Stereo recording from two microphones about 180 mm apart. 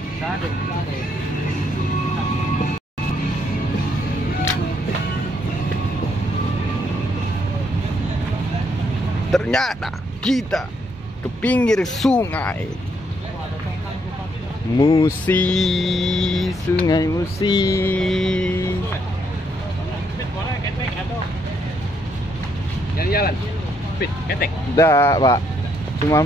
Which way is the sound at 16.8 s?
20° left (ahead or behind).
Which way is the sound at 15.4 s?
5° left (ahead or behind).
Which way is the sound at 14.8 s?
20° left (ahead or behind).